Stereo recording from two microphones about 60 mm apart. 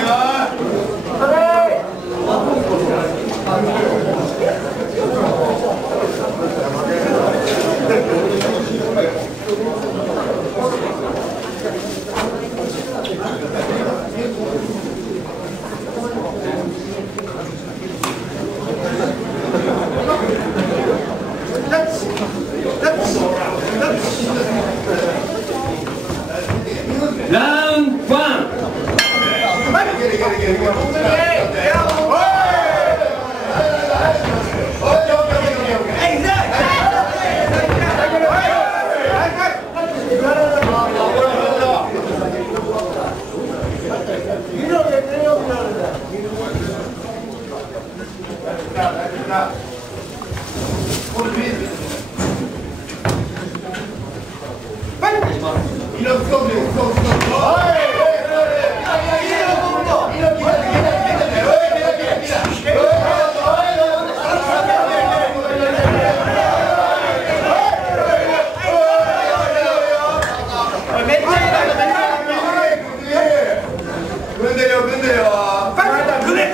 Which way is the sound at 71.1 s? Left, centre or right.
Centre.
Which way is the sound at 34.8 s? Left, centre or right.
Centre.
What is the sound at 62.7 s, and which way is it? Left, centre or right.
Music, centre.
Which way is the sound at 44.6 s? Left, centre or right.
Centre.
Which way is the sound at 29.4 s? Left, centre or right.
Centre.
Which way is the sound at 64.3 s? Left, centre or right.
Centre.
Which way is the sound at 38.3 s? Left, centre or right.
Centre.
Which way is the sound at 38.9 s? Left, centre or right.
Centre.